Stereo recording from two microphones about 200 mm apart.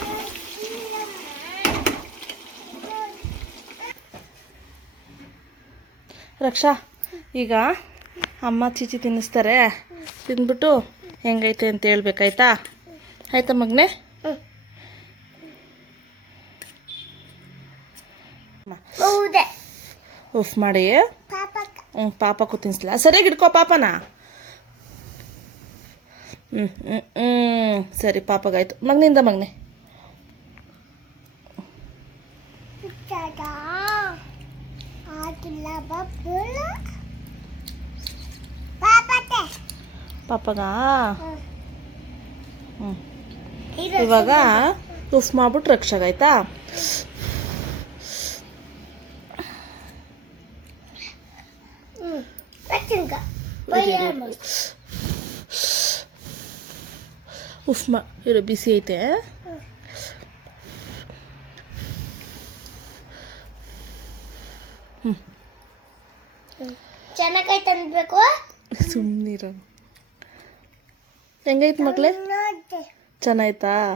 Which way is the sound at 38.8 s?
Centre (ahead or behind).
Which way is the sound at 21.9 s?
30° right (ahead or behind).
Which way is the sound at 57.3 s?
40° right (ahead or behind).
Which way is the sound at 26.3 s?
35° right (ahead or behind).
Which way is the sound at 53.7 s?
20° right (ahead or behind).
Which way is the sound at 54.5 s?
35° right (ahead or behind).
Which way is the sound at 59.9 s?
55° right (ahead or behind).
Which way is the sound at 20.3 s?
25° right (ahead or behind).